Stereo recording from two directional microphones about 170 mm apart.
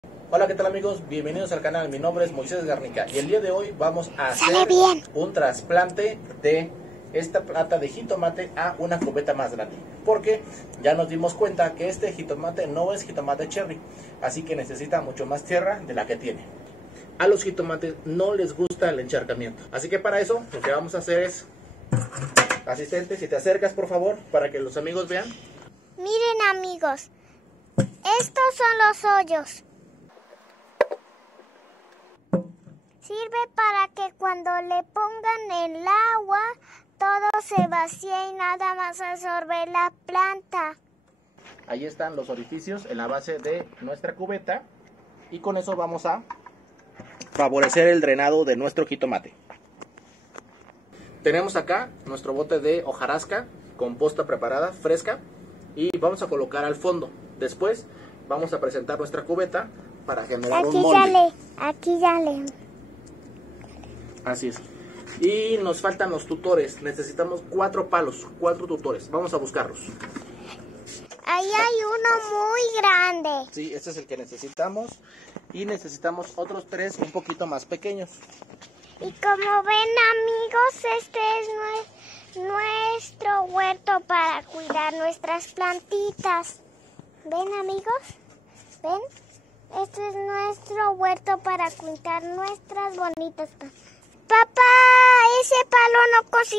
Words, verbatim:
Hola, ¿qué tal amigos? Bienvenidos al canal, mi nombre es Moisés Garnica y el día de hoy vamos a hacer un trasplante de esta planta de jitomate a una cubeta más grande, porque ya nos dimos cuenta que este jitomate no es jitomate cherry, así que necesita mucho más tierra de la que tiene. A los jitomates no les gusta el encharcamiento, así que para eso lo que vamos a hacer es, asistente, si te acercas por favor para que los amigos vean. Miren amigos, estos son los hoyos. Sirve para que cuando le pongan el agua, todo se vacíe y nada más absorbe la planta. Ahí están los orificios en la base de nuestra cubeta y con eso vamos a favorecer el drenado de nuestro jitomate. Tenemos acá nuestro bote de hojarasca, composta preparada, fresca, y vamos a colocar al fondo. Después vamos a presentar nuestra cubeta para generar aquí un molde. Ya le, aquí ya le. Así es. Y nos faltan los tutores. Necesitamos cuatro palos, cuatro tutores. Vamos a buscarlos. Ahí hay uno muy grande. Sí, este es el que necesitamos. Y necesitamos otros tres un poquito más pequeños. Y como ven amigos, este es nuestro huerto para cuidar nuestras plantitas. ¿Ven amigos? ¿Ven? Este es nuestro huerto para cuidar nuestras bonitas plantitas. Papá, ese palo no cocinó.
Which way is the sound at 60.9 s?
Centre (ahead or behind).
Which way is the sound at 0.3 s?
Centre (ahead or behind).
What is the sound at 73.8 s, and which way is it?
A man's voice, centre (ahead or behind).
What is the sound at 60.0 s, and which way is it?
A man's voice, 20° right (ahead or behind).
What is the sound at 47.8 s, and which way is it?
Speech, 10° right (ahead or behind).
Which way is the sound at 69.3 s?
10° right (ahead or behind).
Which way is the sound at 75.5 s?
10° right (ahead or behind).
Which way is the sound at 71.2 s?
Centre (ahead or behind).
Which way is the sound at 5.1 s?
10° left (ahead or behind).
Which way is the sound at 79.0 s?
5° left (ahead or behind).